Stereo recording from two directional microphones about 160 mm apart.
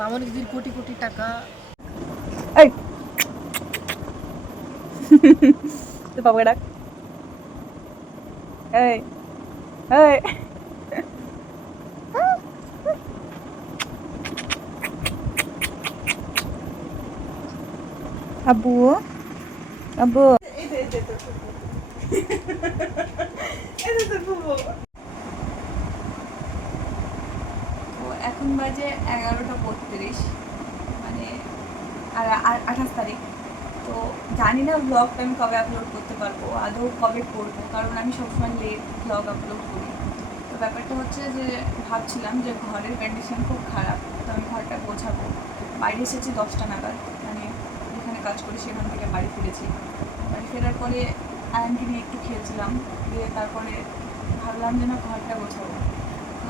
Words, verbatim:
আমার দিদির কোটি কোটি টাকা। এই তো বাবা ডাক। এই এই আব্বু আব্বু এই দে দে তো এই দে তো বাবু। তো এখন বাজে এগারোটা বত্রিশ, মানে আর আঠাশ তারিখ। তো জানি না ব্লগটা আমি কবে আপলোড করতে পারবো, আদৌ কবে করবো, কারণ আমি সবসময় লেট ব্লগ আপলোড করি। তো ব্যাপারটা হচ্ছে যে ভাবছিলাম যে ঘরের কন্ডিশন খুব খারাপ, তো আমি ঘরটা গোছাবো। বাড়ি এসেছি দশটা নাগাদ, মানে যেখানে কাজ করি সেখান থেকে বাড়ি ফিরেছি। বাড়ি ফেরার পরে আয়নকে নিয়ে একটু খেলছিলাম, দিয়ে তারপরে ভাবলাম যে না ঘরটা গোছাবো। তো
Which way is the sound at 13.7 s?
10° left (ahead or behind).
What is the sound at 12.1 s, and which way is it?
Vehicle, 15° left (ahead or behind).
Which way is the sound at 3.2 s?
10° left (ahead or behind).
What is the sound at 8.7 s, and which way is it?
Speech, 15° left (ahead or behind).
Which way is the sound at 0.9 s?
20° left (ahead or behind).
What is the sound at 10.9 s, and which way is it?
Vehicle, 10° left (ahead or behind).